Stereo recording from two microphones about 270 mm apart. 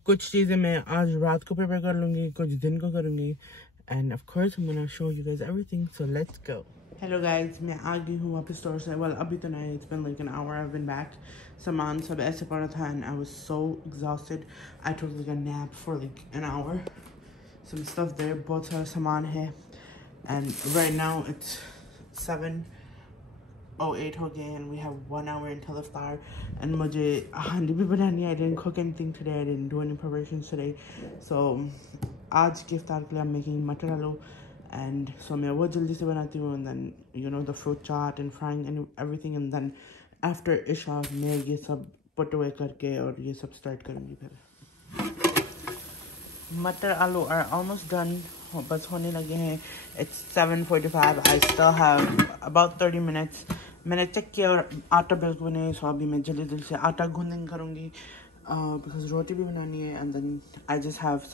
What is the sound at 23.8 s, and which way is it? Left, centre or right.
A man's voice, centre.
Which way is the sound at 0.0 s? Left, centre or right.
Centre.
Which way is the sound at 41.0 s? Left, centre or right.
Centre.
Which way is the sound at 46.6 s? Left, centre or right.
Centre.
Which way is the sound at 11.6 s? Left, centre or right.
Centre.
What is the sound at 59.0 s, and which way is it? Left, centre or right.
Speech, centre.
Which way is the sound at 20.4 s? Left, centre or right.
Centre.